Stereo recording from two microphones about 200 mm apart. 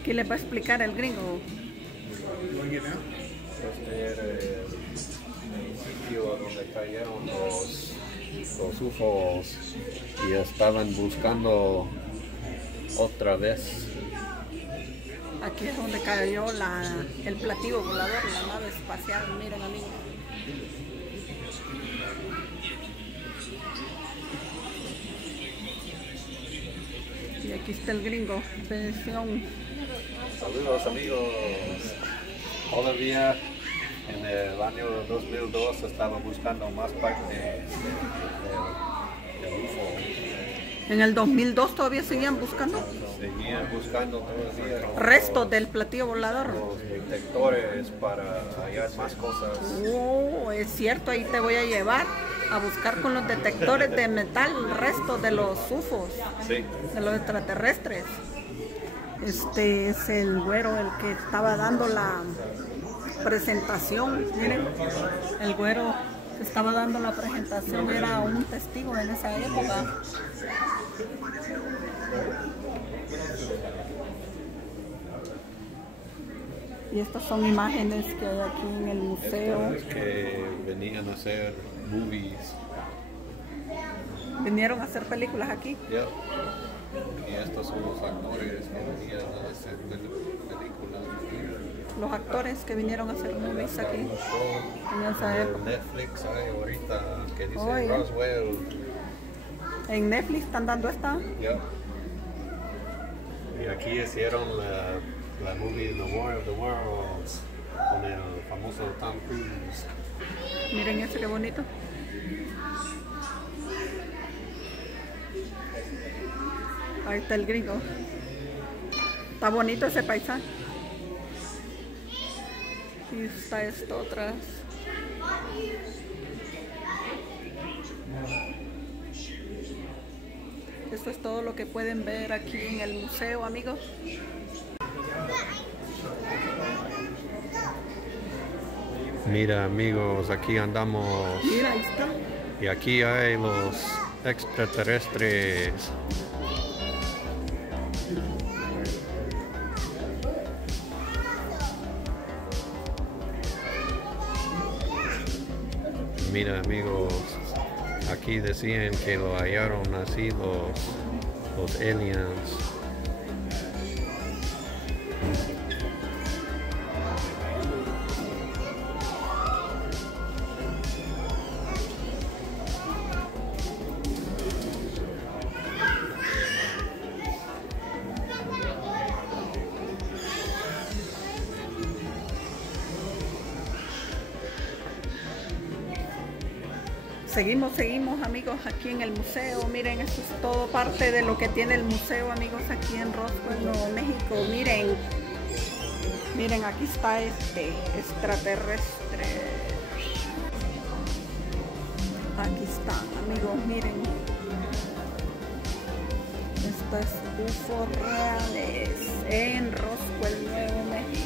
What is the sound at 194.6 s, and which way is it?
Speech, centre (ahead or behind).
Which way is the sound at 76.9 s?
10° left (ahead or behind).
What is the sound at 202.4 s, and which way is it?
Music, 15° left (ahead or behind).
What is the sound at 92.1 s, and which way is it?
A woman's voice, centre (ahead or behind).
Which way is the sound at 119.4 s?
5° left (ahead or behind).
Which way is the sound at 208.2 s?
15° left (ahead or behind).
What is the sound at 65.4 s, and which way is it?
Speech, 5° left (ahead or behind).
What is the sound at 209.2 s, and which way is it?
Speech, 5° left (ahead or behind).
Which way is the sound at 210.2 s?
Centre (ahead or behind).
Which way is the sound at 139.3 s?
5° right (ahead or behind).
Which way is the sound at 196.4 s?
Centre (ahead or behind).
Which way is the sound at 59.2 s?
15° left (ahead or behind).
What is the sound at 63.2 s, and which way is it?
Speech, 15° left (ahead or behind).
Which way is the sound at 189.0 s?
5° right (ahead or behind).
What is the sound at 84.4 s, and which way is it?
A woman's voice, 10° right (ahead or behind).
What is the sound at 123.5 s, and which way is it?
Speech, centre (ahead or behind).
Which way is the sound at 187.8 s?
10° left (ahead or behind).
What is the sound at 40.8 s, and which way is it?
A man's voice, centre (ahead or behind).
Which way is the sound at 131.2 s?
Centre (ahead or behind).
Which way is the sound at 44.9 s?
Centre (ahead or behind).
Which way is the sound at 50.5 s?
Centre (ahead or behind).